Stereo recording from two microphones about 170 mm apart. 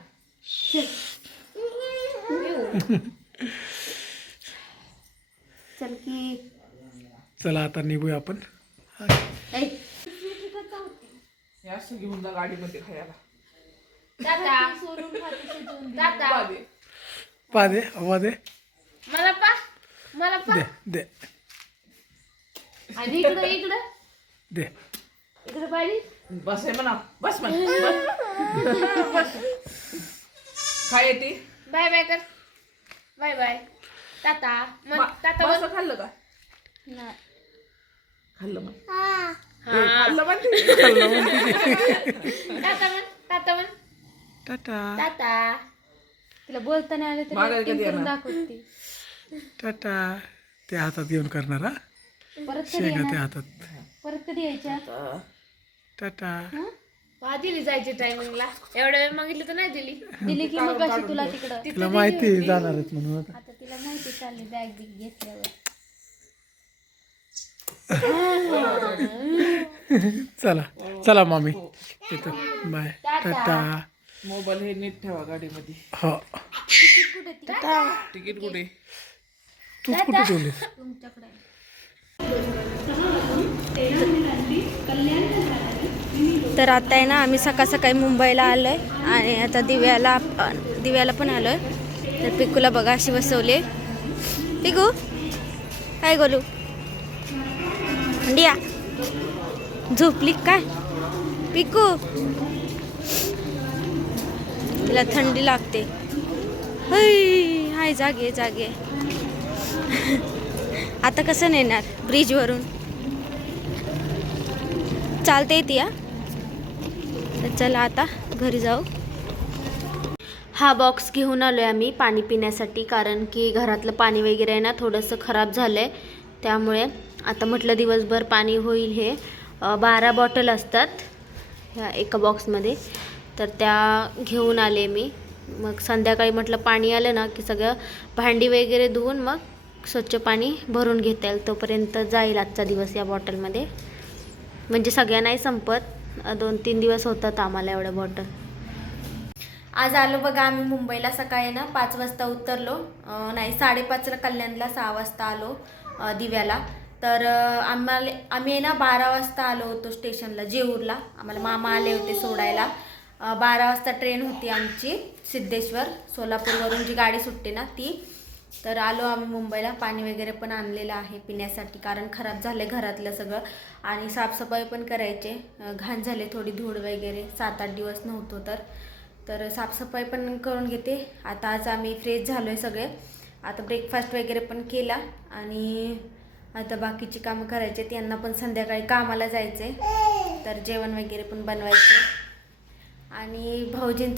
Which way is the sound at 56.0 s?
Centre (ahead or behind).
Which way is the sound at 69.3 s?
5° right (ahead or behind).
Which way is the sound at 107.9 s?
Centre (ahead or behind).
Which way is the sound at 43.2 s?
45° right (ahead or behind).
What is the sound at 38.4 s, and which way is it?
Speech, 20° right (ahead or behind).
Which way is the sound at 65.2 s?
5° right (ahead or behind).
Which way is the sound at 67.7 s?
10° right (ahead or behind).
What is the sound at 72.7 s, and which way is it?
Speech, 15° right (ahead or behind).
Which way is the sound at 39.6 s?
90° right.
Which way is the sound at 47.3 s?
20° right (ahead or behind).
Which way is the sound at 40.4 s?
90° right.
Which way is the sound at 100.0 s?
Centre (ahead or behind).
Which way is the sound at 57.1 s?
50° right (ahead or behind).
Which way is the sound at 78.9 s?
15° right (ahead or behind).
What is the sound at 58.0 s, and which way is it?
A woman's voice, 85° right.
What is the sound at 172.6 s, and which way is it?
A woman's voice, 10° right (ahead or behind).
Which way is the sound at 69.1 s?
25° right (ahead or behind).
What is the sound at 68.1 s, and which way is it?
Speech, 20° right (ahead or behind).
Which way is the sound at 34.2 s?
60° right (ahead or behind).